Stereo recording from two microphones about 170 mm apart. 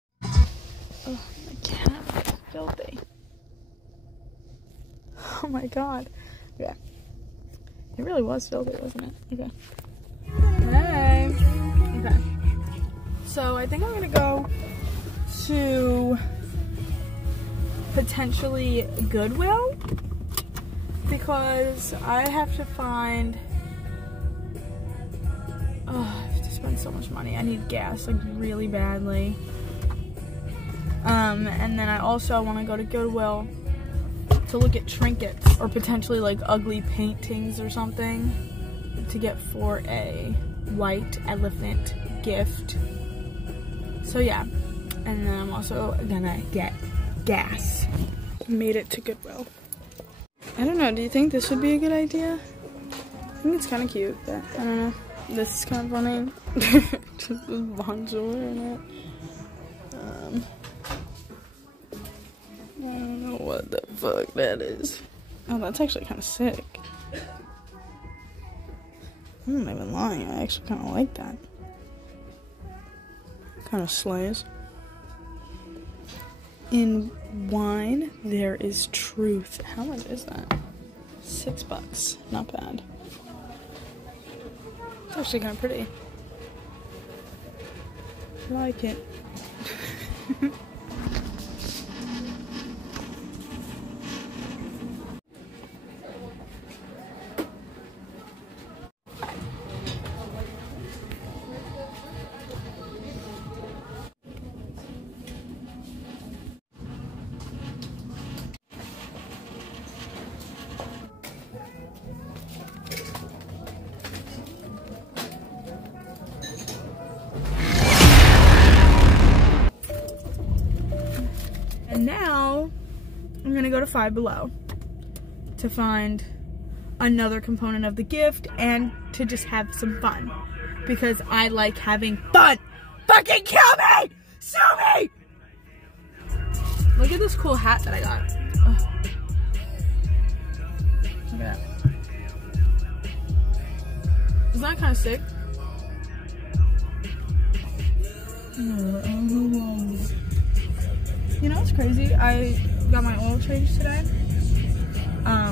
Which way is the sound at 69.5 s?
20° left (ahead or behind).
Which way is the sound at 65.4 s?
10° left (ahead or behind).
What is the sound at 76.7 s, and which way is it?
A woman's voice, 25° left (ahead or behind).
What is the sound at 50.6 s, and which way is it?
A woman's voice, 10° left (ahead or behind).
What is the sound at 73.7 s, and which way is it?
A woman's voice, 15° left (ahead or behind).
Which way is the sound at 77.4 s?
15° left (ahead or behind).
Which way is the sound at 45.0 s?
20° right (ahead or behind).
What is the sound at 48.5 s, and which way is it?
A woman's voice, 10° left (ahead or behind).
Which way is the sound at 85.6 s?
10° left (ahead or behind).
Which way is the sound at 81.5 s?
10° left (ahead or behind).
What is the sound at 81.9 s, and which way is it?
Speech, 30° left (ahead or behind).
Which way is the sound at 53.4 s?
15° left (ahead or behind).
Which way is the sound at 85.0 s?
25° left (ahead or behind).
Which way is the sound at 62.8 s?
35° left (ahead or behind).